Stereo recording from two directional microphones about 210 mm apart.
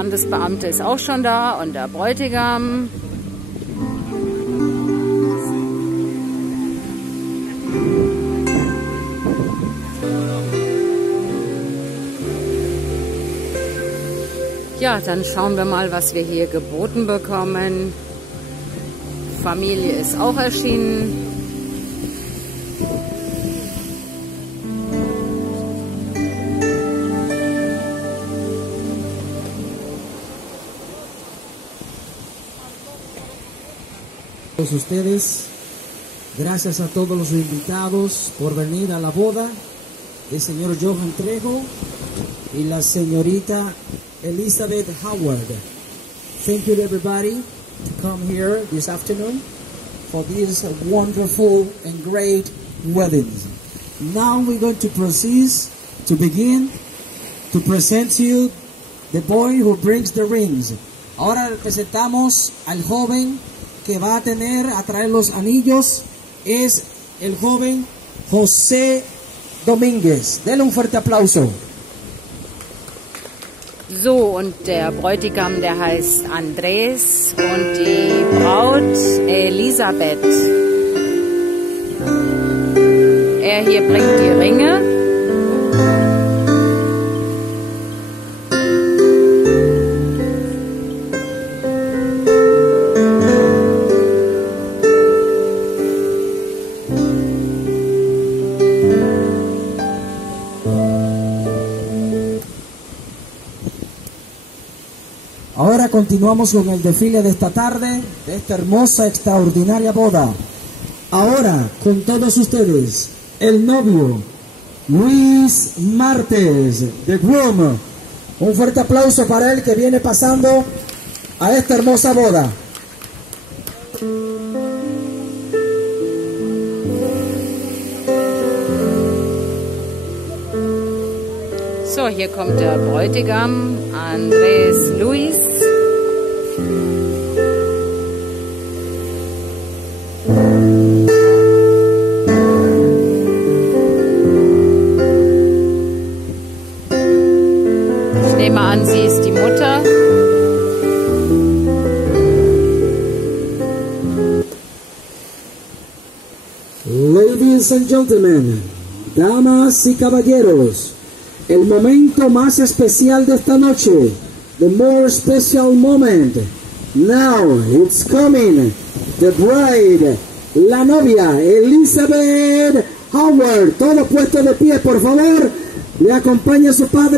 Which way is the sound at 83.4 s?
5° right (ahead or behind).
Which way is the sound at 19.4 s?
10° right (ahead or behind).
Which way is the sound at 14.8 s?
10° right (ahead or behind).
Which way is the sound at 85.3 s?
20° right (ahead or behind).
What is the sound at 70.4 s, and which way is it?
Speech, 40° right (ahead or behind).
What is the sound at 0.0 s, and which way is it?
Speech, 10° right (ahead or behind).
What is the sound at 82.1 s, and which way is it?
Music, 30° right (ahead or behind).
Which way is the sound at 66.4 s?
40° right (ahead or behind).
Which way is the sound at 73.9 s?
5° right (ahead or behind).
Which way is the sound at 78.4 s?
10° right (ahead or behind).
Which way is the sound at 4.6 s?
15° left (ahead or behind).